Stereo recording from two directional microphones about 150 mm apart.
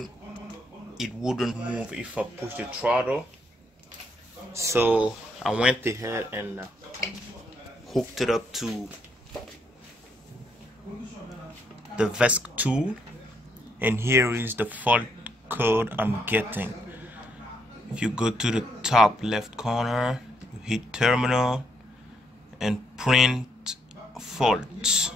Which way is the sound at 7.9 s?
Centre (ahead or behind).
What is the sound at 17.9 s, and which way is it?
Speech, 5° right (ahead or behind).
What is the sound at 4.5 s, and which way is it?
Speech, 20° right (ahead or behind).